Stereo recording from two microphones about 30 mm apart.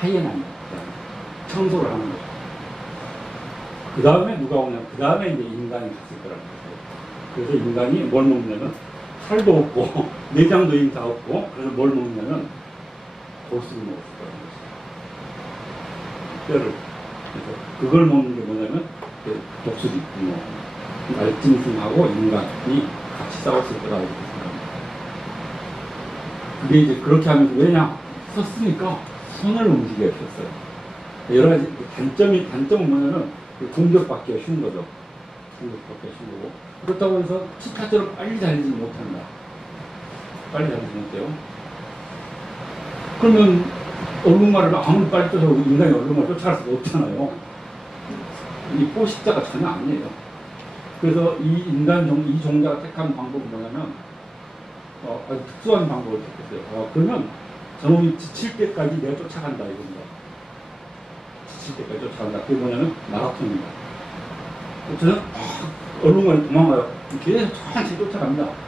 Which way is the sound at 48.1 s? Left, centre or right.
Centre.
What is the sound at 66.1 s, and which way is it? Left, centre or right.
Speech, left.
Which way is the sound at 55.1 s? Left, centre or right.
Centre.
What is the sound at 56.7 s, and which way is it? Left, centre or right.
Speech, centre.